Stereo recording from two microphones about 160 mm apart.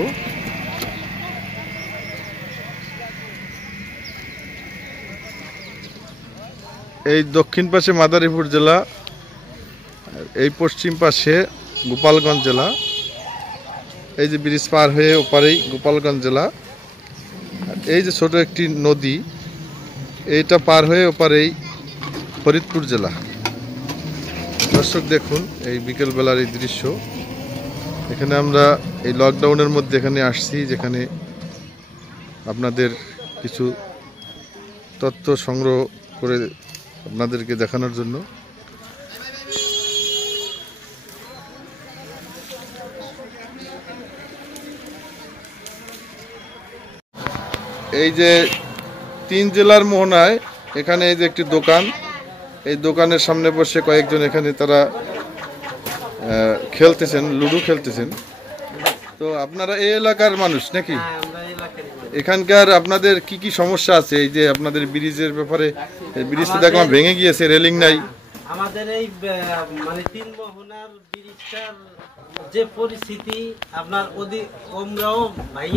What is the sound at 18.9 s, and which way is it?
Speech, 5° right (ahead or behind).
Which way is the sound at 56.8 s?
Centre (ahead or behind).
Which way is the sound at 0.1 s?
45° right (ahead or behind).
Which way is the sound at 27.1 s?
40° left (ahead or behind).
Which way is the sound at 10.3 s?
Centre (ahead or behind).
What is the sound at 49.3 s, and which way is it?
Speech, centre (ahead or behind).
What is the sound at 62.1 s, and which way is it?
A man's voice, centre (ahead or behind).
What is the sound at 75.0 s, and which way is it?
A man's voice, centre (ahead or behind).